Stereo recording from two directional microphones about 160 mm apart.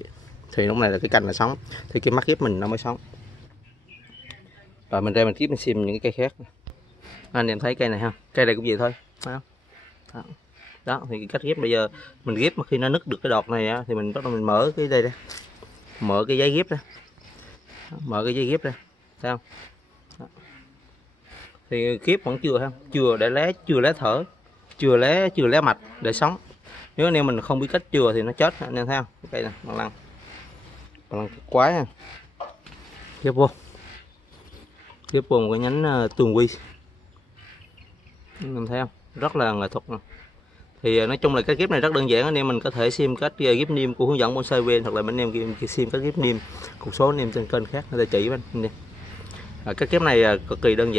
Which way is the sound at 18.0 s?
10° left (ahead or behind).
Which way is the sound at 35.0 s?
30° left (ahead or behind).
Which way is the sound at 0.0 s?
25° left (ahead or behind).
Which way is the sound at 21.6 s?
10° left (ahead or behind).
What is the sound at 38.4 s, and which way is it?
Speech, 10° left (ahead or behind).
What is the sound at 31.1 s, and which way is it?
Speech, 5° left (ahead or behind).